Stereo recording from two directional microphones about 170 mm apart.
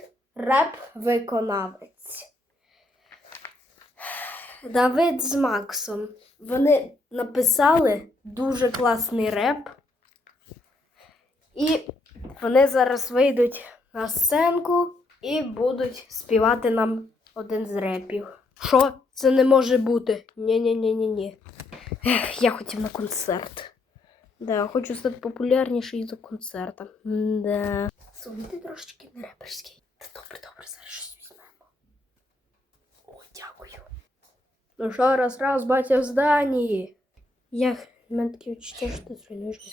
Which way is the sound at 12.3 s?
5° left (ahead or behind).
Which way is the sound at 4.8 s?
5° right (ahead or behind).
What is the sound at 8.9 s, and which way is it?
A woman's voice, centre (ahead or behind).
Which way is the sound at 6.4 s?
15° left (ahead or behind).